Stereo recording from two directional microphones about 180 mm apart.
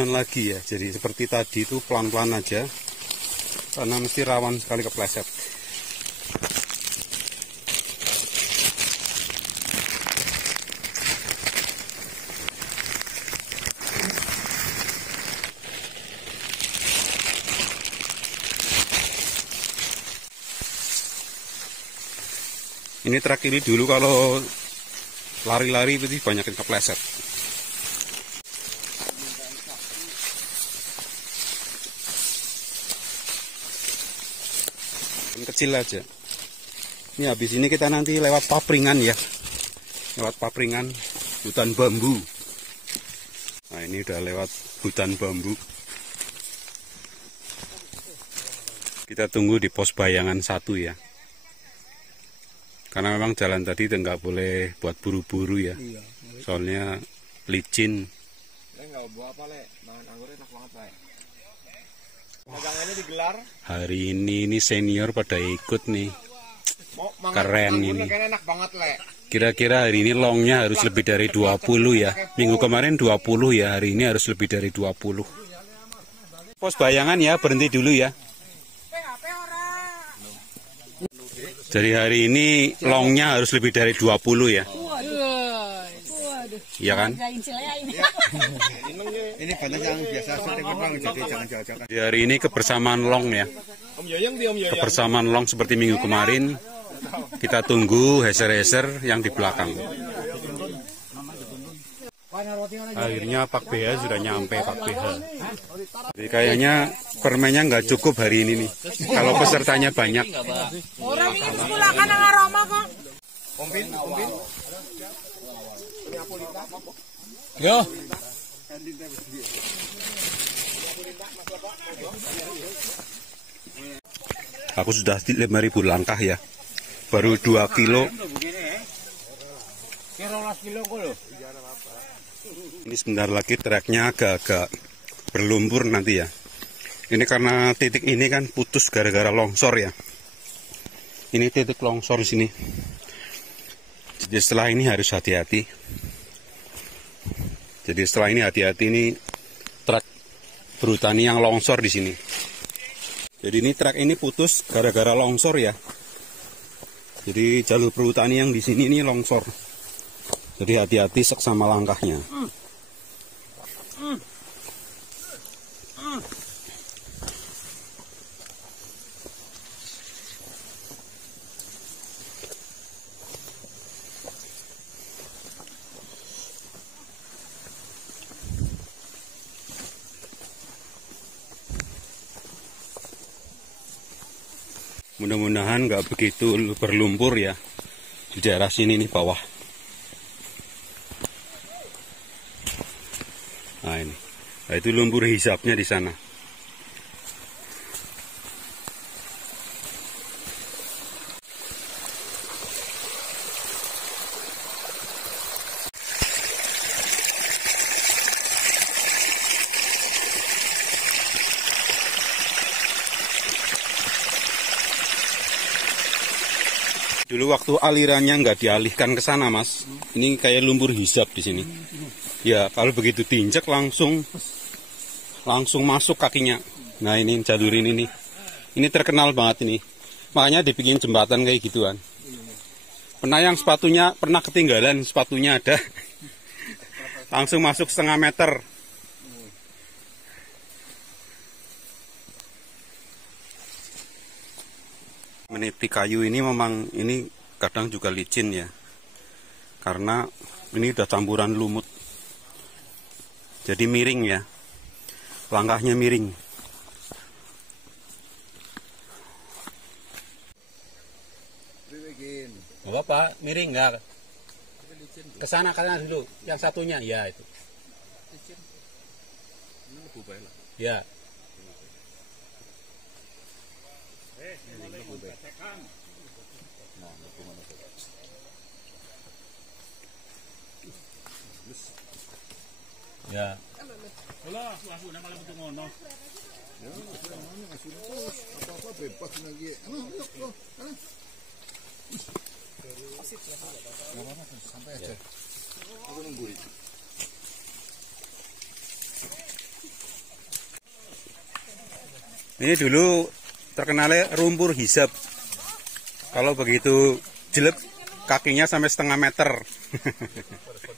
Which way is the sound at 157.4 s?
50° right (ahead or behind).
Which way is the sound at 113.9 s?
45° right (ahead or behind).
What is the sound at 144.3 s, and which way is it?
Speech, 5° left (ahead or behind).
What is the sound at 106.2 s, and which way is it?
Speech, 10° left (ahead or behind).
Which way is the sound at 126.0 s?
Centre (ahead or behind).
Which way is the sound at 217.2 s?
15° left (ahead or behind).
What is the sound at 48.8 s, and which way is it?
Speech, 5° left (ahead or behind).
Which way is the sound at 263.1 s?
35° right (ahead or behind).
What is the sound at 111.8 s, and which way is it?
Speech, 5° right (ahead or behind).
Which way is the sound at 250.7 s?
5° right (ahead or behind).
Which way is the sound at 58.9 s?
45° right (ahead or behind).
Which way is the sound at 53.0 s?
5° left (ahead or behind).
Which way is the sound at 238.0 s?
Centre (ahead or behind).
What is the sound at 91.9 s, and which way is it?
Speech, 10° left (ahead or behind).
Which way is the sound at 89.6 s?
65° left (ahead or behind).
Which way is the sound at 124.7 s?
15° right (ahead or behind).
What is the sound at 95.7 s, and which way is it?
Speech, centre (ahead or behind).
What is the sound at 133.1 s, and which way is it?
A man's voice, 5° left (ahead or behind).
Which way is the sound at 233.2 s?
10° left (ahead or behind).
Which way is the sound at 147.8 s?
15° left (ahead or behind).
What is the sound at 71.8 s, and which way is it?
Speech, 10° right (ahead or behind).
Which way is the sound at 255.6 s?
5° right (ahead or behind).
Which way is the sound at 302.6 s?
10° left (ahead or behind).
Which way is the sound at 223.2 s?
20° left (ahead or behind).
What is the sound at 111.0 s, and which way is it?
Speech, 25° right (ahead or behind).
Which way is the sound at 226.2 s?
15° left (ahead or behind).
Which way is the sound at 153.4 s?
45° right (ahead or behind).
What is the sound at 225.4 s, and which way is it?
Speech, 30° left (ahead or behind).